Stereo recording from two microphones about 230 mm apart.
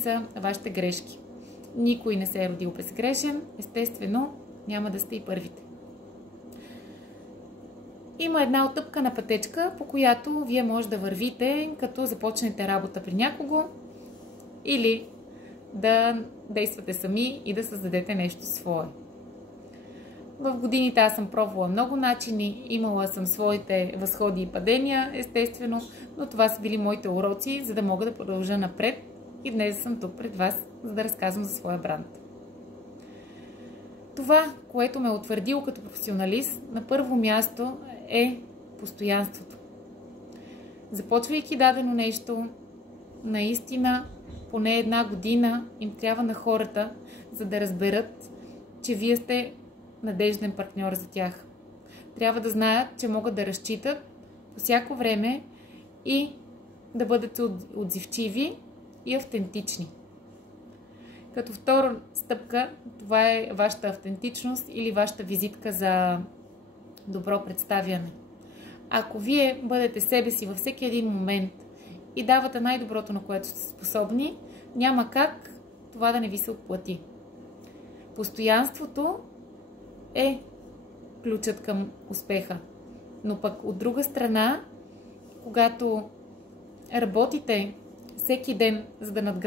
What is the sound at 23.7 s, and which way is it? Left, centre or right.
A woman's voice, centre.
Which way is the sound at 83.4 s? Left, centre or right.
Right.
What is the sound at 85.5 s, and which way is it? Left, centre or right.
A woman's voice, right.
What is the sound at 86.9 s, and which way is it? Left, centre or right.
A woman's voice, right.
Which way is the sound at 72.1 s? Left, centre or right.
Right.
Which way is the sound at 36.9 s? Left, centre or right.
Right.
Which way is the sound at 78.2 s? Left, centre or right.
Right.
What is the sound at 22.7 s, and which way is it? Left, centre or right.
A woman's voice, right.